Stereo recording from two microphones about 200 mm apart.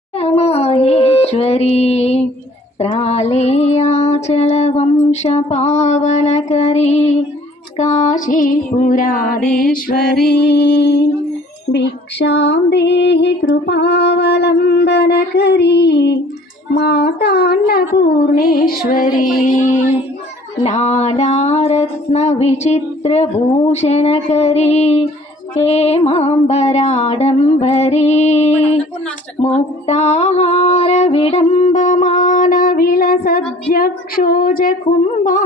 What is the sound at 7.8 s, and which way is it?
Music, 35° left (ahead or behind).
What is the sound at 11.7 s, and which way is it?
Female singing, 60° left (ahead or behind).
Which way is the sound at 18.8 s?
45° left (ahead or behind).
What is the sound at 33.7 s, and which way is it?
A woman's voice, 45° left (ahead or behind).